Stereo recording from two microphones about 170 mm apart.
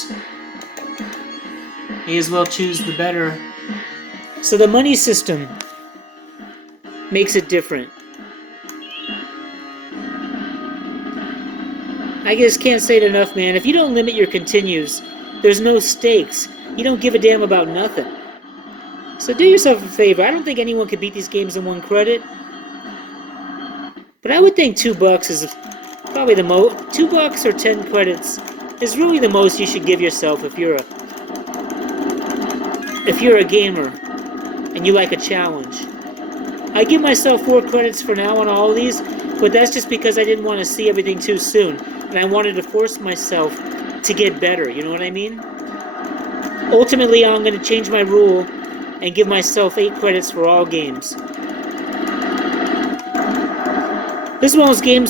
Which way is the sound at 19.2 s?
50° right (ahead or behind).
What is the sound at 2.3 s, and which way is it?
Speech, 5° left (ahead or behind).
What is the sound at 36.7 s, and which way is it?
Speech, 50° right (ahead or behind).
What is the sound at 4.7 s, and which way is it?
Speech, 45° right (ahead or behind).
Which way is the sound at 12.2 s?
50° right (ahead or behind).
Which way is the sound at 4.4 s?
35° right (ahead or behind).